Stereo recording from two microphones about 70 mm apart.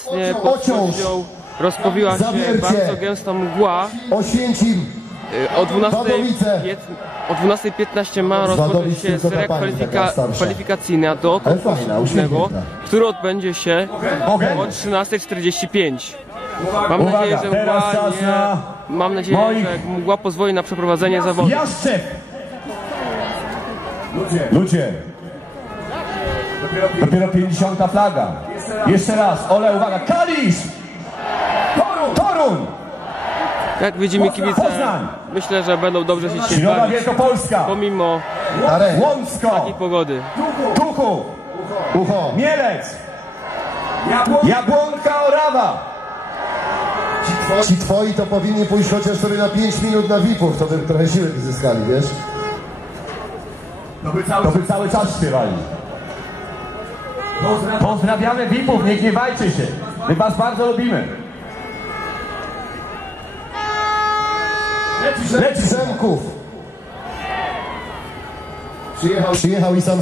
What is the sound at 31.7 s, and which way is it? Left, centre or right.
Slam, left.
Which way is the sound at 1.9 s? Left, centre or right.
Centre.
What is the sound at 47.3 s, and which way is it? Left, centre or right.
Speech, right.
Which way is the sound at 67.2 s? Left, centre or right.
Centre.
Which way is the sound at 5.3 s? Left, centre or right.
Centre.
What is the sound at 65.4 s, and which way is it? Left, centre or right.
A man's voice, left.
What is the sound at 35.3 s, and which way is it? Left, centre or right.
Speech, centre.